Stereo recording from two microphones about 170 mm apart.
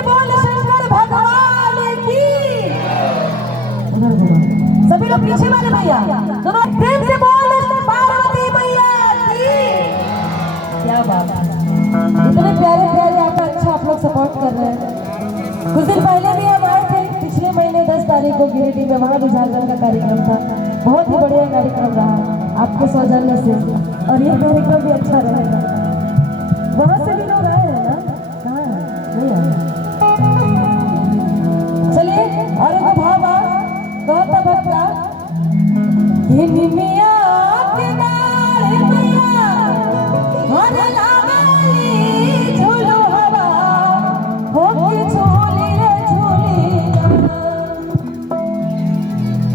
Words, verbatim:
सभी लोग पीछे वाले भैया दोनों प्रेम से बोल पार्वती मैया की। क्या बात है, इतने प्यारे प्यारे आपका अच्छा आप लोग सपोर्ट कर रहे हैं। कुछ दिन पहले भी हम आए थे, पिछले महीने दस तारीख को गिरिडीह में वहाँ भी जागरण का कार्यक्रम था। बहुत ही बढ़िया कार्यक्रम रहा आपके सौजन्य से, और ये कार्यक्रम भी अच्छा रहेगा। वहाँ से भी लोग आए हैं ना? कहाँ नहीं आए? चलिए और एक भावा कहता भक्ता कि निमिया के डाल मैया हर लागली झूलो हवा हो के झूली रे झूली।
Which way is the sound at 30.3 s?
55° right (ahead or behind).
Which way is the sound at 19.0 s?
50° right (ahead or behind).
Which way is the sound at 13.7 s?
30° right (ahead or behind).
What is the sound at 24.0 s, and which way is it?
Speech, 65° right (ahead or behind).